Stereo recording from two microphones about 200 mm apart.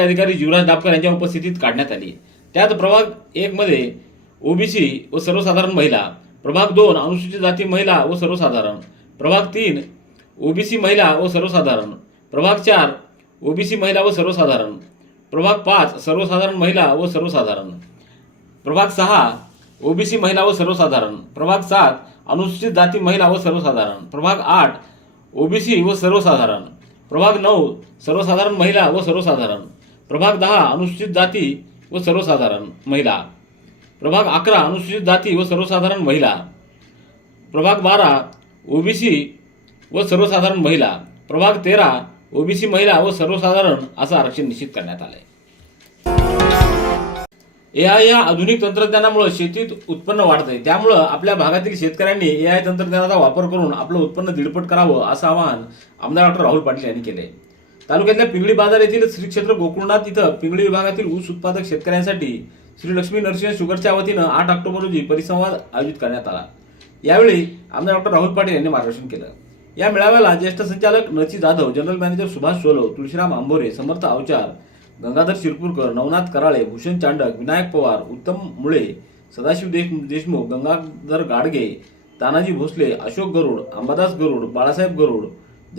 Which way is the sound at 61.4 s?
40° left (ahead or behind).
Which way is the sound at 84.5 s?
40° left (ahead or behind).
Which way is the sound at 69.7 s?
45° left (ahead or behind).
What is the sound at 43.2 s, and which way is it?
Speech, 40° left (ahead or behind).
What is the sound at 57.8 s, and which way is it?
Speech, 40° left (ahead or behind).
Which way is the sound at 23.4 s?
35° left (ahead or behind).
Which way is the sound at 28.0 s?
40° left (ahead or behind).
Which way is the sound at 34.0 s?
40° left (ahead or behind).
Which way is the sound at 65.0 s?
45° left (ahead or behind).